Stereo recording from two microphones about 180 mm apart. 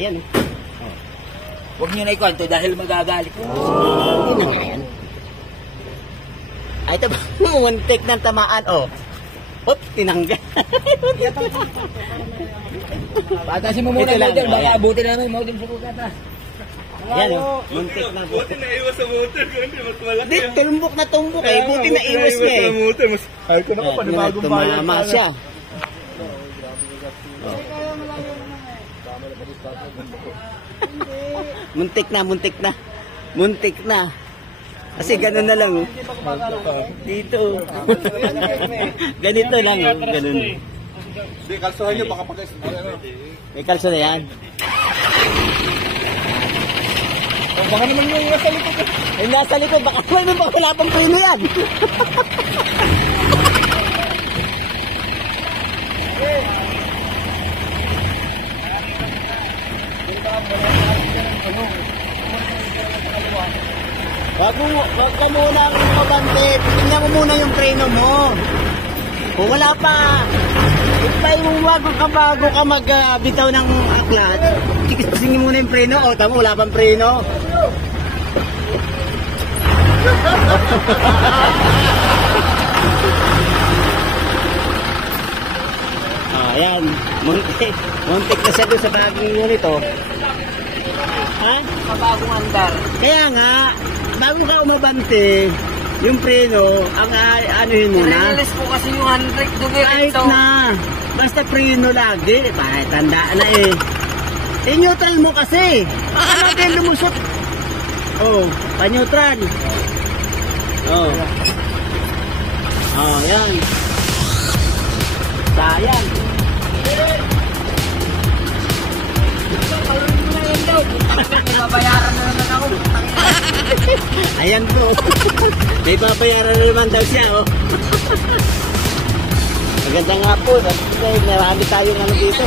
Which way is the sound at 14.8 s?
65° right (ahead or behind).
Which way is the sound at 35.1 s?
15° left (ahead or behind).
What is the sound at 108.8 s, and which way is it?
Speech, 55° left (ahead or behind).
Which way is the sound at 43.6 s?
20° left (ahead or behind).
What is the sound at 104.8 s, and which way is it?
Speech, 55° left (ahead or behind).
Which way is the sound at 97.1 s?
55° left (ahead or behind).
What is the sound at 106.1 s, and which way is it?
Speech, centre (ahead or behind).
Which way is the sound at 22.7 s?
70° right (ahead or behind).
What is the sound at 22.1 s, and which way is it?
Speech, 40° left (ahead or behind).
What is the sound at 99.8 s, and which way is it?
Speech, 60° left (ahead or behind).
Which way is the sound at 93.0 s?
60° left (ahead or behind).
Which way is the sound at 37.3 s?
30° left (ahead or behind).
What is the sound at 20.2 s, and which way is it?
Speech, 35° left (ahead or behind).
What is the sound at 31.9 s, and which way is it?
Speech, 25° left (ahead or behind).